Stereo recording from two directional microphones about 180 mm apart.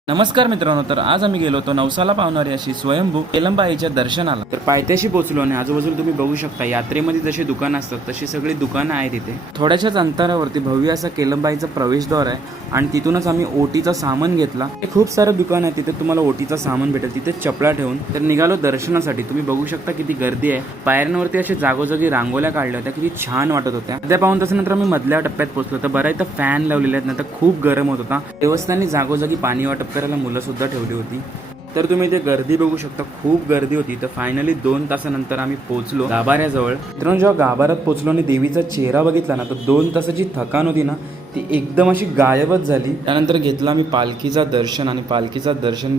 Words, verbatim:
नमस्कार मित्रांनो, तर आज आम्ही गेलो होतो नवसाला पावणारी अशी स्वयंभू येलंबाईच्या दर्शनाला. तर पायथ्याशी पोहोचलो आणि आजूबाजूला तुम्ही बघू शकता यात्रेमध्ये जशी दुकानं असतात तशी सगळी दुकानं आहेत इथे. थोड्याशाच अंतरावरती भव्य असा येलंबाईचा प्रवेशद्वार आहे आणि तिथूनच आम्ही ओटीचा सामान घेतला. खूप सारे दुकान आहे तिथे तुम्हाला ओटीचा सामान भेटेल, तिथे चपला ठेवून. तर निघालो दर्शनासाठी. तुम्ही बघू शकता किती गर्दी आहे. पायऱ्यांवरती असे जागोजागी रांगोल्या काढल्या होत्या, किती छान वाटत होत्या. त्या पाहून तासानंतर आम्ही मधल्या टप्प्यात पोहोचलो. तर बरं इथं फॅन लावलेले आहेत, नंतर खूप गरम होत होता. देवस्थानी जागोजागी पाणी वाटप करायला मुलं सुद्धा ठेवली होती. तर तुम्ही इथे गर्दी बघू शकता, खूप गर्दी होती. तर फायनली दोन तासानंतर आम्ही पोहोचलो गाभाऱ्याजवळ. मित्रांनो, जेव्हा गाभाऱ्यात पोहोचलो आणि देवीचा चेहरा बघितला ना, तर दोन तासाची थकान होती ना ती एकदम अशी गायबच झाली. त्यानंतर घेतला आम्ही पालखीचा दर्शन आणि पालखीचा दर्शन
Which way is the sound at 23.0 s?
15° right (ahead or behind).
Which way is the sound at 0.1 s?
25° right (ahead or behind).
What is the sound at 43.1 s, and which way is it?
A man's voice, 25° right (ahead or behind).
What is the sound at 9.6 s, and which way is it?
Speech, 25° right (ahead or behind).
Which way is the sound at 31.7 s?
15° right (ahead or behind).